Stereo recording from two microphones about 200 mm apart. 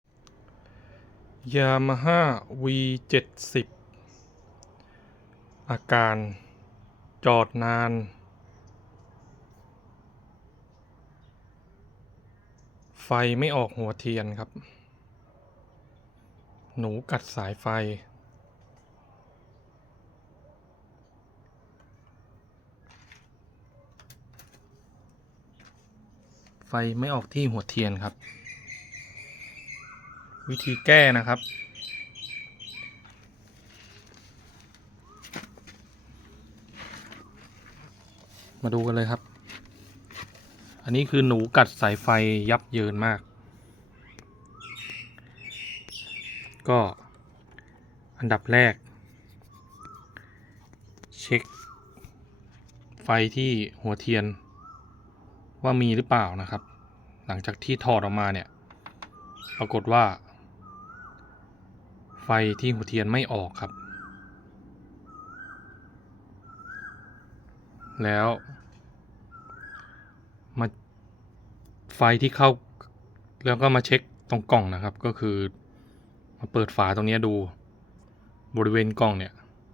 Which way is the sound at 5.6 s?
10° left (ahead or behind).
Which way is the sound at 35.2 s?
45° left (ahead or behind).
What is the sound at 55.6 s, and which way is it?
Speech, centre (ahead or behind).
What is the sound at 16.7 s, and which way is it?
Speech, centre (ahead or behind).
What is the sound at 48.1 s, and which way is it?
Speech, 5° right (ahead or behind).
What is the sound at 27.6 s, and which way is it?
Speech, 10° left (ahead or behind).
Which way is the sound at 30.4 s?
5° left (ahead or behind).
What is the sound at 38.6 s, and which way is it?
A man's voice, 20° right (ahead or behind).